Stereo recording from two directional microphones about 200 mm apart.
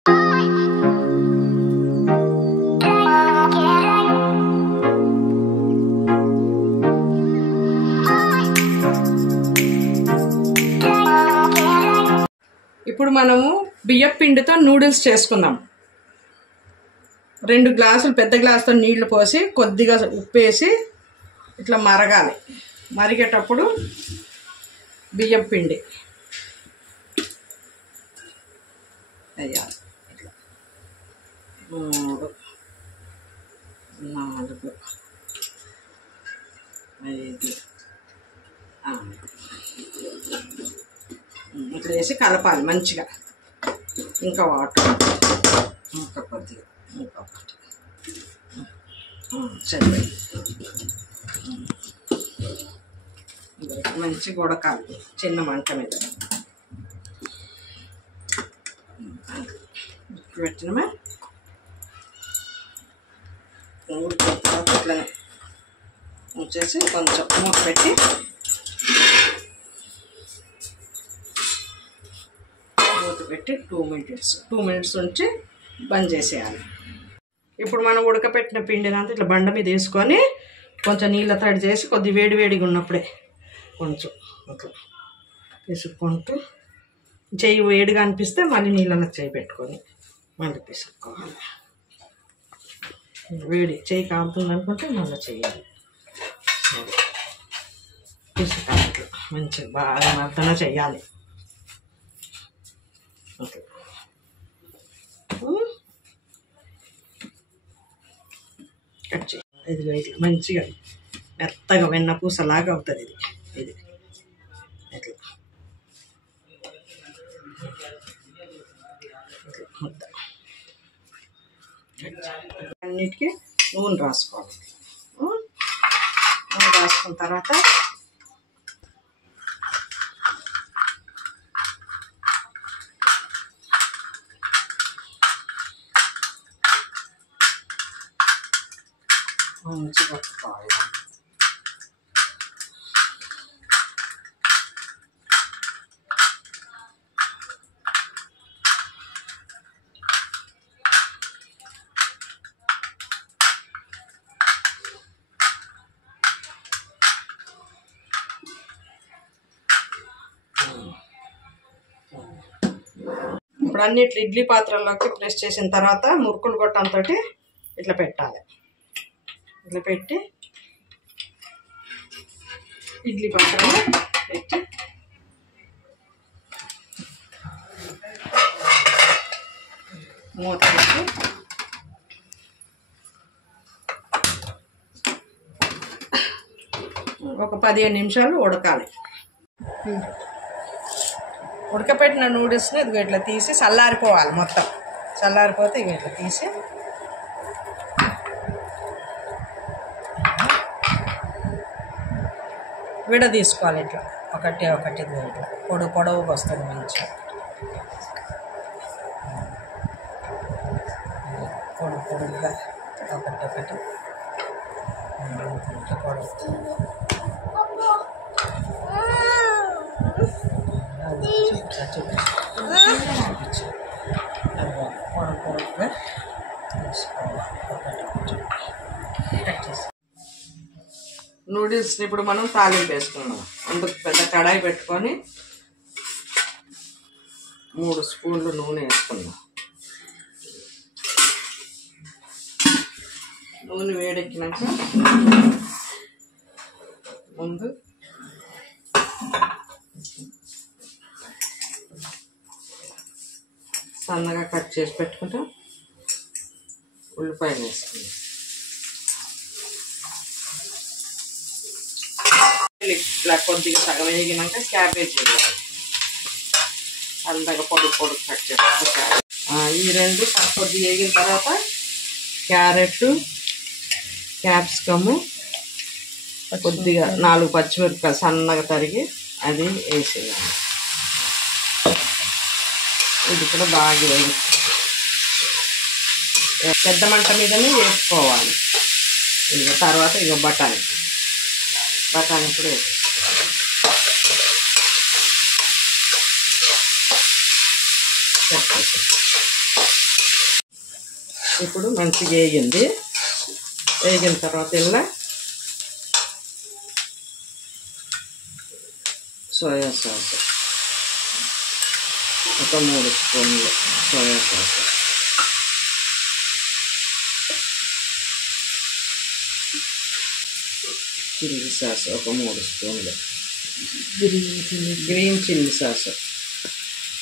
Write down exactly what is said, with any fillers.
ఇప్పుడు మనము బియ్యం పిండితో నూడిల్స్ చేసుకుందాం. రెండు గ్లాసులు పెద్ద గ్లాసుతో నీళ్లు పోసి కొద్దిగా ఉప్పు వేసి ఇట్లా మరగాలి. మరిగేటప్పుడు బియ్యం పిండి వేయాలి. మూడు నాలుగు ఐదు ఇట్లా వేసి కలపాలి మంచిగా. ఇంకా వాటర్ ఇంకా కొద్దిగా ఇంకా సరే మంచిగా ఉడకాలి చిన్న మంట మీద. పెట్టినమా ఇట్లా వచ్చేసి కొంచెం మూత పెట్టి మూత పెట్టి టూ మినిట్స్ టూ మినిట్స్ ఉంచి బంద్ చేసేయాలి. ఇప్పుడు మనం ఉడకపెట్టిన పిండినంతా ఇట్లా బండ మీద వేసుకొని కొంచెం నీళ్ళ తడి చేసి కొద్ది వేడి వేడిగా ఉన్నప్పుడే కొంచెం అట్లా పిసుక్కుంటూ చెయ్యి వేడిగా అనిపిస్తే మళ్ళీ నీళ్ళలో చేయి పెట్టుకొని మళ్ళీ పిసుక్కోవాలి. వేడి చెయ్యి కాలుతుంది అనుకుంటే మళ్ళీ చేయాలి. పిసుకాలి ఇట్లా మంచిగా బాగా మర్దన చెయ్యాలి. ఓకే కట్ చేయి. ఇది ఇట్లా మంచిగా మెత్తగా వెన్న పూసలాగా అవుతుంది. ఇది ఇది ఇట్లా ముద్ద అన్నిటికీ నూనె రాసుకోవాలి. నూనె రాసుకున్న తర్వాత మంచిగా కట్టుకోవాలి. ఇప్పుడు అన్నిట్లు ఇడ్లీ పాత్రలోకి ప్రెస్ చేసిన తర్వాత మురుకులు గొట్టంతో ఇట్లా పెట్టాలి. ఇట్లా పెట్టి ఇడ్లీ పాత్రలో పెట్టి మూత పెట్టి ఒక పదిహేను నిమిషాలు ఉడకాలి. ఉడకపెట్టిన నూడిల్స్ని ఇదిగో ఇట్లా తీసి చల్లారిపోవాలి. మొత్తం చల్లారిపోతే ఇవి ఇట్లా తీసి విడ తీసుకోవాలి. ఇట్లా ఒకటి ఒకటి ఇట్లా పొడవు పొడవుగా వస్తుంది మంచిగా. పొడుగు పొడుగుగా ఒకటి ఒకటి పొడవు. పొడవు పొడుగుగా నూడిల్స్ని ఇప్పుడు మనం తాలింపు వేసుకున్నాం. అందుకు పెద్ద కడాయి పెట్టుకొని మూడు స్పూన్లు నూనె వేసుకున్నాం. నూనె వేడెక్కినాక ముందు సన్నగా కట్ చేసి పెట్టుకుంటాం ఉల్లిపాయలు వేసుకున్నాం. ఇట్లా కొద్దిగా సగం వేగినాక క్యాబేజ్ వేయాలి. అంతగా పొడుగు పొడుగు కట్ చేస్తాం. ఈ రెండు కొద్దిగా వేగిన తర్వాత క్యారెట్, క్యాప్సికము, కొద్దిగా నాలుగు పచ్చిమిరపకాయలు సన్నగా తరిగి అది వేసేయాలి. ఇది కూడా బాగా వేగి పెద్ద మంట మీదనే వేసుకోవాలి. ఇక తర్వాత ఇక బఠానీ బఠానీ కూడా వేసేసుకోవాలి. ఇప్పుడు మంచిగా వేగింది. వేగిన తర్వాత ఇలా సోయా సాస్ ఒక మూడు స్పూన్లు సోయా సాస్, చిల్లీ సాస్ ఒక మూడు స్పూన్లు, green chilli green chilli sauce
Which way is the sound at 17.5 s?
60° right (ahead or behind).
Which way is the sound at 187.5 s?
65° right (ahead or behind).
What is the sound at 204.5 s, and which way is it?
Speech, 55° right (ahead or behind).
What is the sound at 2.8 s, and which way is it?
Music, centre (ahead or behind).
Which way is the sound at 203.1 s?
55° right (ahead or behind).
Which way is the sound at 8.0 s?
Centre (ahead or behind).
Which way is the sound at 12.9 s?
50° right (ahead or behind).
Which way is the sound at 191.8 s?
55° right (ahead or behind).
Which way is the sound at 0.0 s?
Centre (ahead or behind).